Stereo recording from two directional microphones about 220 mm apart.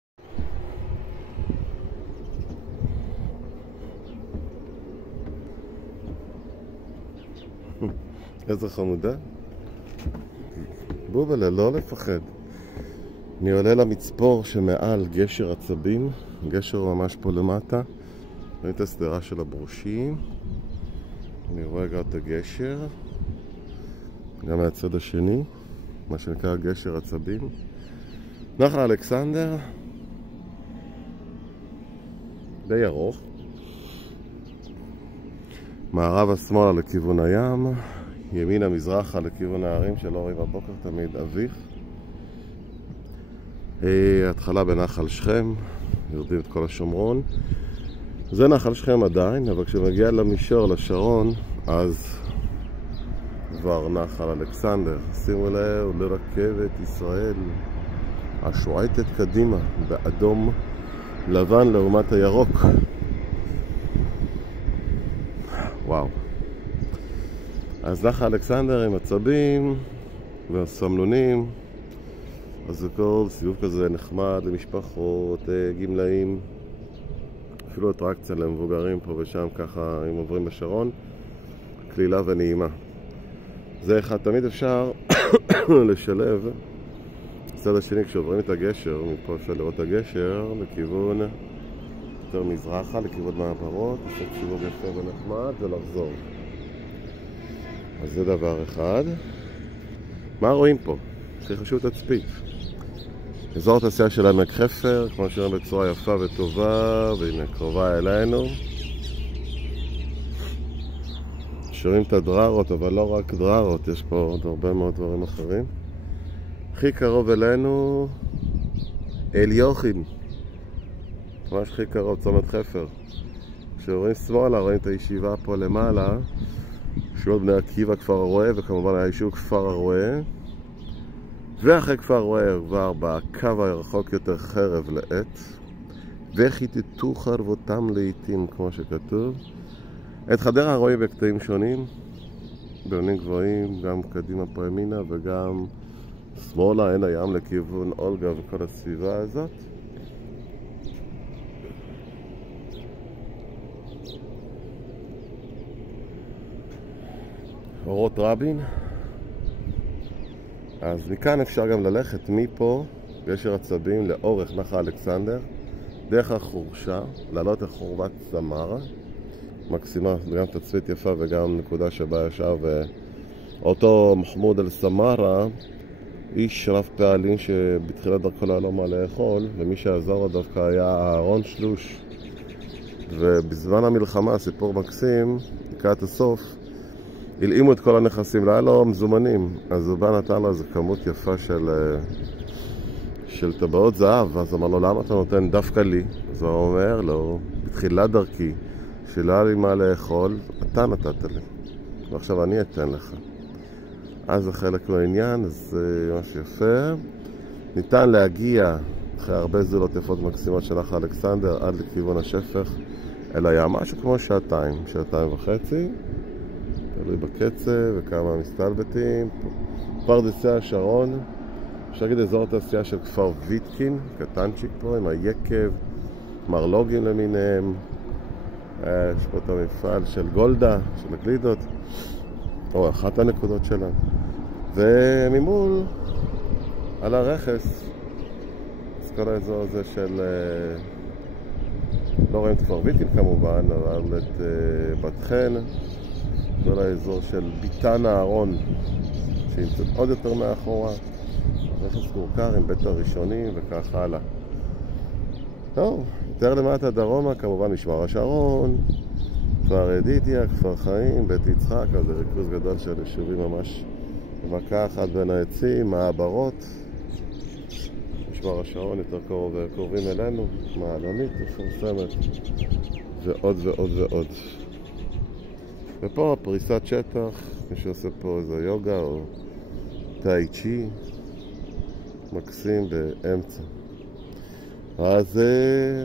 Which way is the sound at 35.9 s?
5° right (ahead or behind).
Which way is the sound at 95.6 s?
15° right (ahead or behind).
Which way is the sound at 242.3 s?
10° right (ahead or behind).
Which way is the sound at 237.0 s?
10° right (ahead or behind).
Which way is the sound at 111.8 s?
30° right (ahead or behind).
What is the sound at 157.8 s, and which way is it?
Speech, 5° right (ahead or behind).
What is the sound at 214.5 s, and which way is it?
Speech, 15° right (ahead or behind).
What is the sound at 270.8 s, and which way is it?
Speech, 15° right (ahead or behind).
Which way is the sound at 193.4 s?
25° right (ahead or behind).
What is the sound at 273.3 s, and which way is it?
Speech, 25° right (ahead or behind).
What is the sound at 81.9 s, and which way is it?
Speech, 10° right (ahead or behind).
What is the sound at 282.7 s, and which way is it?
Speech, 15° right (ahead or behind).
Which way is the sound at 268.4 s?
5° right (ahead or behind).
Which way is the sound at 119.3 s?
10° right (ahead or behind).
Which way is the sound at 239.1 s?
10° right (ahead or behind).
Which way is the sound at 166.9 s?
10° right (ahead or behind).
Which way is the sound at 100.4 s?
10° right (ahead or behind).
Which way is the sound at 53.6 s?
10° right (ahead or behind).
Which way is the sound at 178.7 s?
40° right (ahead or behind).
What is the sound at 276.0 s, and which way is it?
Speech, 5° right (ahead or behind).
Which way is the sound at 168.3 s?
20° right (ahead or behind).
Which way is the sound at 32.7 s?
25° right (ahead or behind).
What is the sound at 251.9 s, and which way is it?
Speech, 15° right (ahead or behind).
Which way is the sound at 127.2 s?
15° right (ahead or behind).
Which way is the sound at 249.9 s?
15° right (ahead or behind).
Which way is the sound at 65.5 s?
10° right (ahead or behind).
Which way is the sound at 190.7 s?
15° right (ahead or behind).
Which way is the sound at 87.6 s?
10° right (ahead or behind).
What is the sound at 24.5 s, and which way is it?
Speech, 20° right (ahead or behind).